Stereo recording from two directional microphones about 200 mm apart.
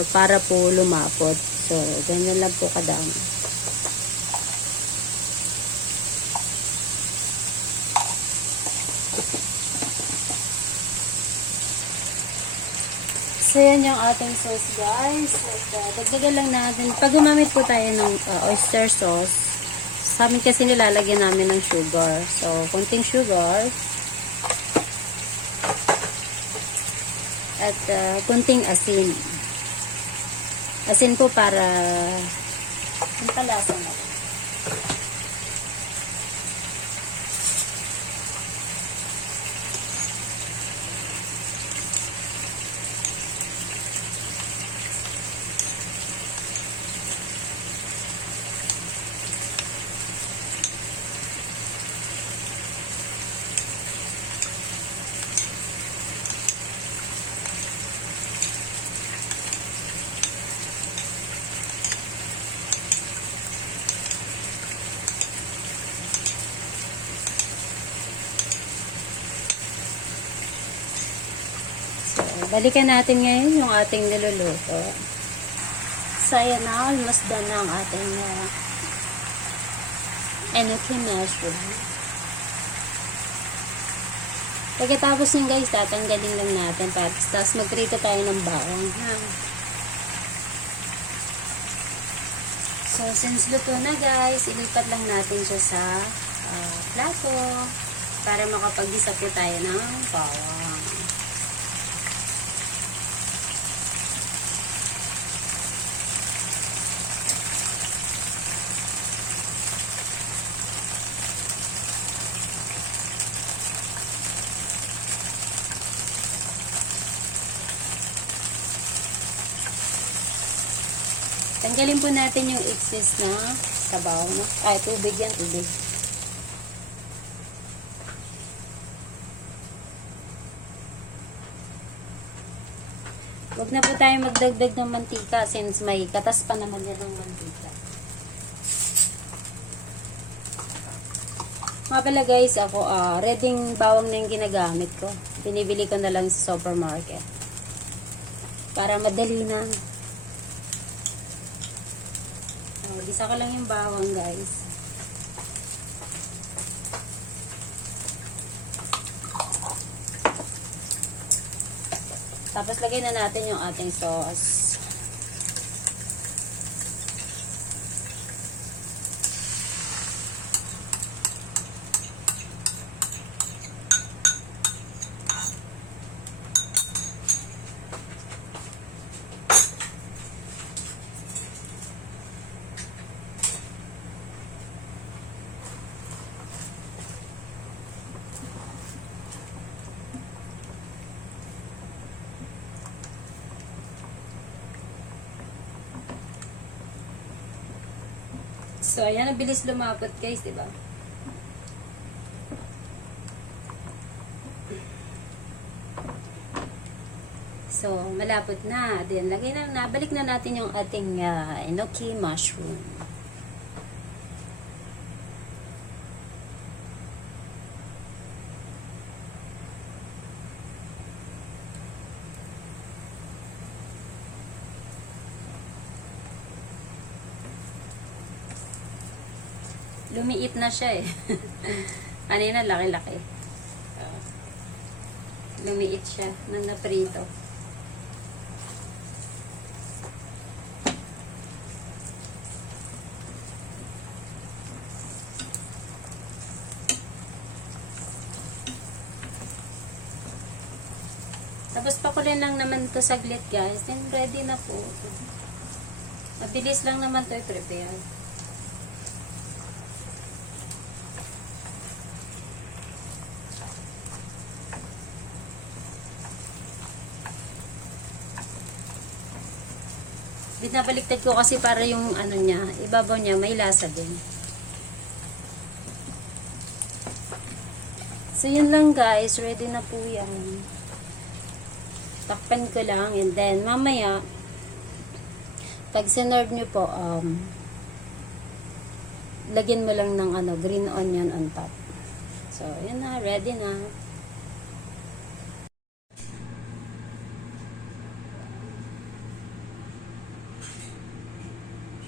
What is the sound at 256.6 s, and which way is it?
Speech, 60° right (ahead or behind).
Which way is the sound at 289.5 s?
20° right (ahead or behind).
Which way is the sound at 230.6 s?
60° right (ahead or behind).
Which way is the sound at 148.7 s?
25° right (ahead or behind).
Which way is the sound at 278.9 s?
5° right (ahead or behind).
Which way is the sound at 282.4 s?
35° right (ahead or behind).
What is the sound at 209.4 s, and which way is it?
A woman's voice, 55° right (ahead or behind).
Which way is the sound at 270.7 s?
55° right (ahead or behind).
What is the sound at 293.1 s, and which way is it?
A woman's voice, 30° right (ahead or behind).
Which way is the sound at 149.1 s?
15° right (ahead or behind).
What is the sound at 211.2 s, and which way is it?
A woman's voice, centre (ahead or behind).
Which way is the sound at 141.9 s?
20° right (ahead or behind).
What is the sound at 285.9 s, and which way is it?
A woman's voice, 25° right (ahead or behind).